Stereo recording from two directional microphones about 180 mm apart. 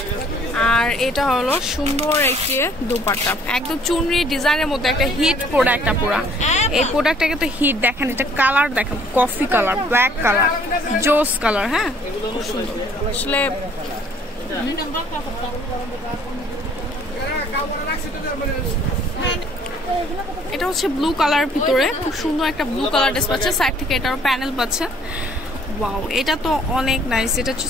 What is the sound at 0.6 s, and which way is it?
Speech, 5° left (ahead or behind).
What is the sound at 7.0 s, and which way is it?
Speech, 5° right (ahead or behind).